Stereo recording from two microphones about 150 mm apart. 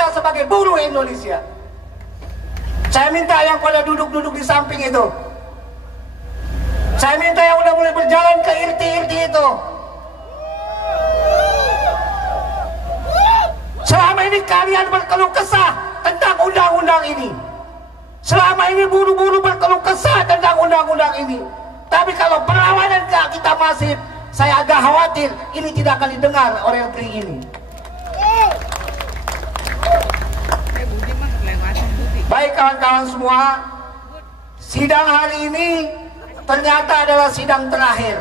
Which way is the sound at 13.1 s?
50° left (ahead or behind).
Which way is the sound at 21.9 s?
5° right (ahead or behind).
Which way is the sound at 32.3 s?
5° right (ahead or behind).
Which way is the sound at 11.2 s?
50° left (ahead or behind).